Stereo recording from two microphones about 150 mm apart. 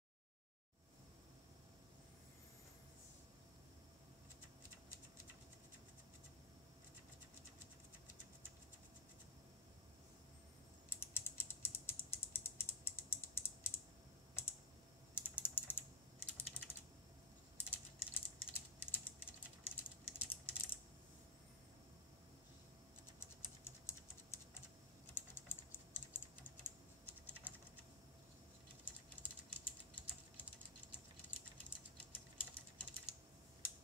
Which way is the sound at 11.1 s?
15° left (ahead or behind).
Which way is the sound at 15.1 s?
15° left (ahead or behind).